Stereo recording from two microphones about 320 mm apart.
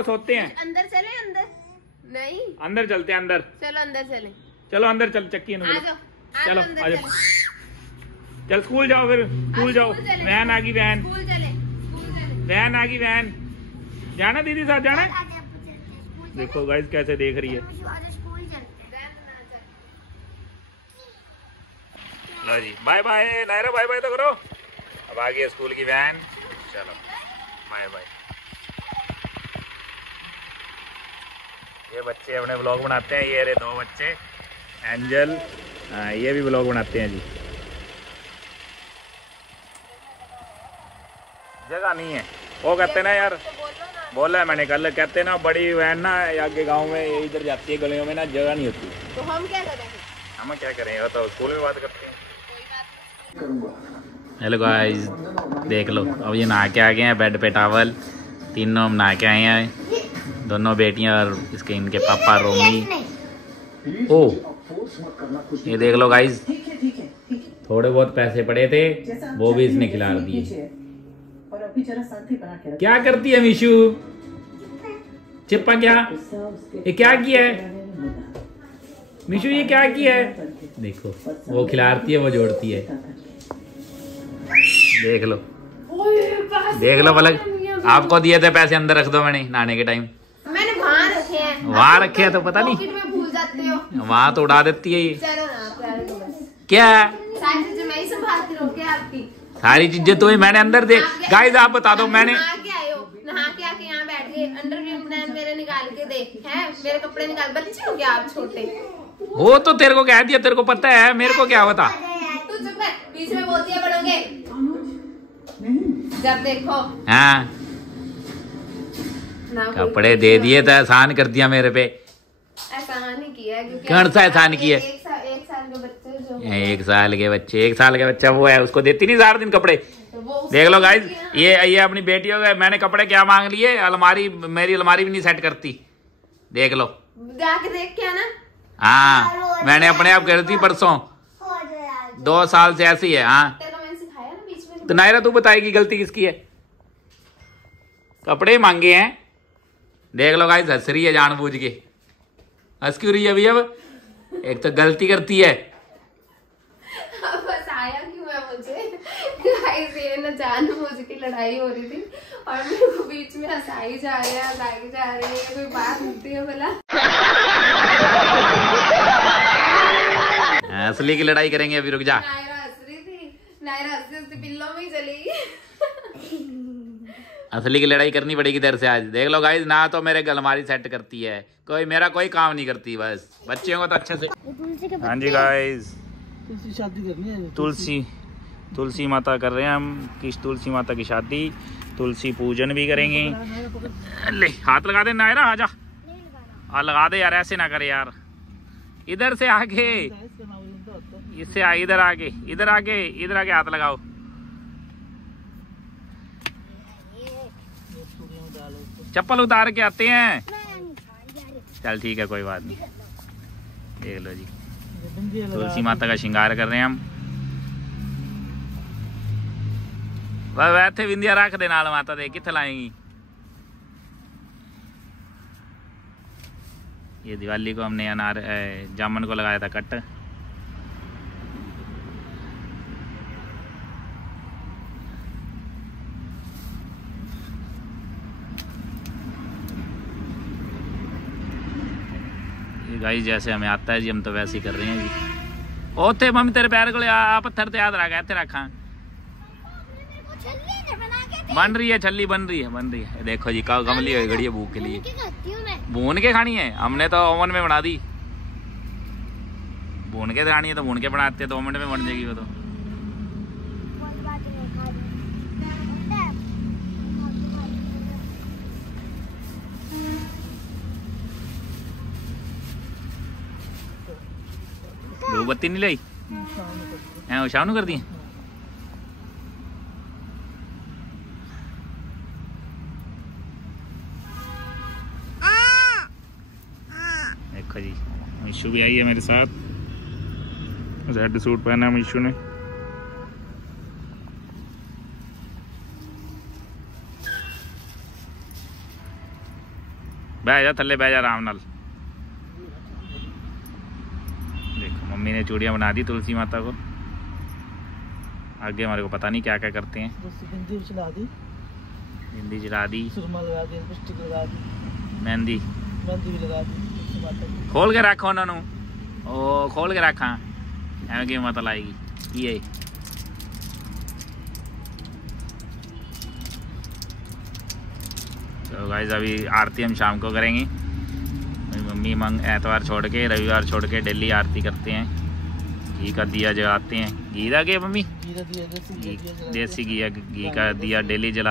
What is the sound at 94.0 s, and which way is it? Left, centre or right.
Speech, centre.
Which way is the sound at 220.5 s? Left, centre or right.
Centre.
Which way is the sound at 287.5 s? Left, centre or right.
Centre.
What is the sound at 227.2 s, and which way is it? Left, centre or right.
A man's voice, centre.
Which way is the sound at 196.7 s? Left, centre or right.
Centre.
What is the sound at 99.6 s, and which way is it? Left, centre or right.
Speech, centre.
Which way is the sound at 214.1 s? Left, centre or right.
Centre.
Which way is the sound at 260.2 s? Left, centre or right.
Centre.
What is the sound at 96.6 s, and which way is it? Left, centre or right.
A woman's voice, centre.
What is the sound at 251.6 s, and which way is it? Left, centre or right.
Speech, centre.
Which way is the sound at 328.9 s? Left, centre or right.
Centre.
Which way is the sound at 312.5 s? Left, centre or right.
Centre.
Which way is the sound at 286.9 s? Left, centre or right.
Centre.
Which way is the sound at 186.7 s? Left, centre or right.
Centre.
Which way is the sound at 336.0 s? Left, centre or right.
Centre.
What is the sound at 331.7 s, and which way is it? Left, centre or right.
Speech, centre.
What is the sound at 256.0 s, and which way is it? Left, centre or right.
Speech, centre.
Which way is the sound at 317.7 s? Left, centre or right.
Centre.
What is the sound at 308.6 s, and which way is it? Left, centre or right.
Speech, centre.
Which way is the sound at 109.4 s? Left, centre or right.
Centre.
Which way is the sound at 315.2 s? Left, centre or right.
Centre.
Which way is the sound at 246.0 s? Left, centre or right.
Centre.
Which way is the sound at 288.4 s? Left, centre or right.
Centre.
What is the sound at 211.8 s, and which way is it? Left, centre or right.
A man's voice, centre.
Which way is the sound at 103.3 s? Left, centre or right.
Centre.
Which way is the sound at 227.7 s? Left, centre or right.
Centre.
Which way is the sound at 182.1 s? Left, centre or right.
Centre.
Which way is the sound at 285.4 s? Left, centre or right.
Centre.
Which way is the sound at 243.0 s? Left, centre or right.
Centre.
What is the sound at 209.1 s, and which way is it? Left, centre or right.
A man's voice, centre.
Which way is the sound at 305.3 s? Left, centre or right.
Centre.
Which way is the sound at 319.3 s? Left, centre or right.
Centre.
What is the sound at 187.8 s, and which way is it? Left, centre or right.
Speech, centre.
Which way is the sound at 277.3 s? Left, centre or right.
Centre.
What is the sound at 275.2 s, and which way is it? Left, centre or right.
Speech, centre.